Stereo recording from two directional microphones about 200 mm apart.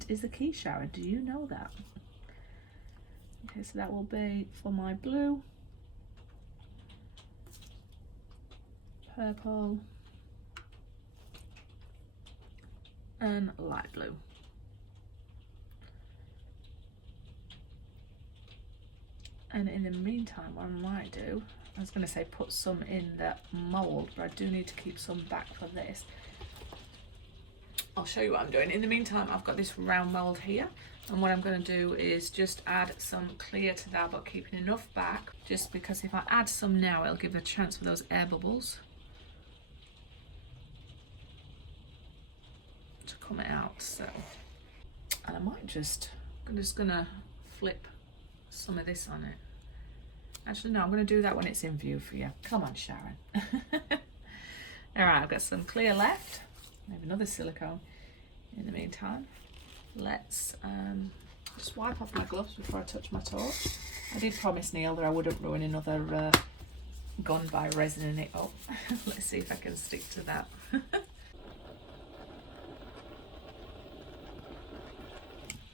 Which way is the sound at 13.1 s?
50° right (ahead or behind).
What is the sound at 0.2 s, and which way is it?
Speech, 50° right (ahead or behind).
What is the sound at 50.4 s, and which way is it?
Speech, 55° right (ahead or behind).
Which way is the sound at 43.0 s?
55° right (ahead or behind).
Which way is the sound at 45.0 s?
45° right (ahead or behind).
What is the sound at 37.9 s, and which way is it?
Speech, 55° right (ahead or behind).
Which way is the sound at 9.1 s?
50° right (ahead or behind).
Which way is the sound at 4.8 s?
40° right (ahead or behind).